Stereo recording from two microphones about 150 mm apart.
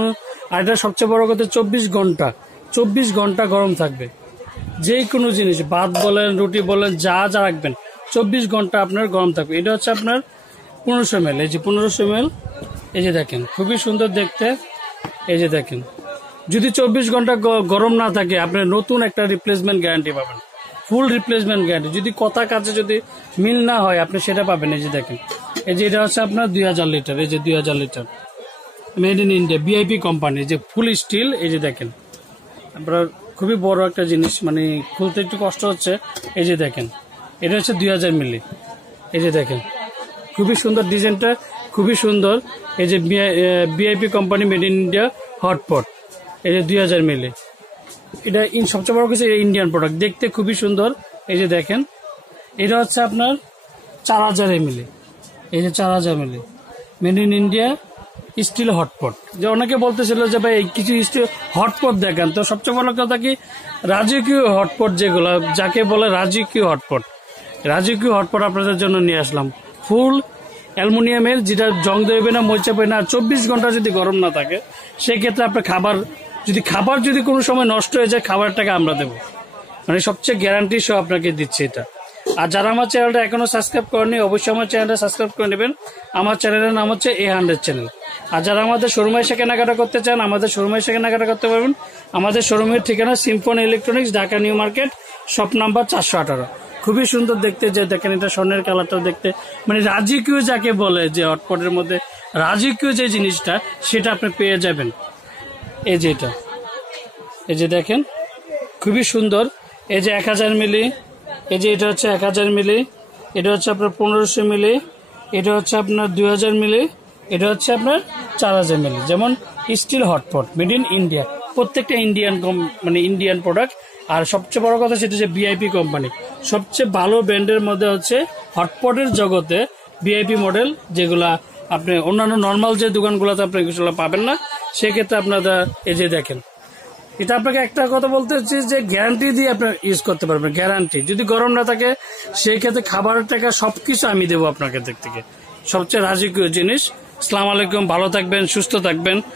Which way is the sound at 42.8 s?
10° right (ahead or behind).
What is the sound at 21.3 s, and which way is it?
A man's voice, 10° right (ahead or behind).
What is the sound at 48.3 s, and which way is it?
Speech, 20° right (ahead or behind).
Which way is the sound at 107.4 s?
5° right (ahead or behind).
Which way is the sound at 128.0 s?
Centre (ahead or behind).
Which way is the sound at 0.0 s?
20° right (ahead or behind).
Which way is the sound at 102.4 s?
Centre (ahead or behind).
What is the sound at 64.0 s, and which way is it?
A man's voice, 5° right (ahead or behind).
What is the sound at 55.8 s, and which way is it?
Speech, 5° right (ahead or behind).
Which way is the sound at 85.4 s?
10° right (ahead or behind).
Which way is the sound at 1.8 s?
25° right (ahead or behind).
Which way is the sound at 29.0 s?
5° right (ahead or behind).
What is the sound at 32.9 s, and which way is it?
A man's voice, 15° right (ahead or behind).